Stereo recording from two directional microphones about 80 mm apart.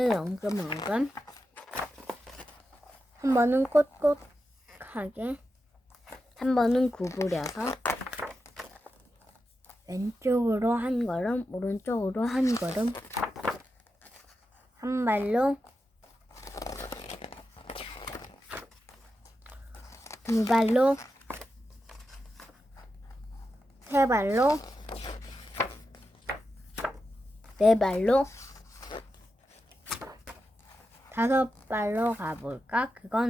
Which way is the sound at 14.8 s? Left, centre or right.
Right.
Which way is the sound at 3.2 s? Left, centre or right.
Right.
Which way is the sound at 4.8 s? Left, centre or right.
Right.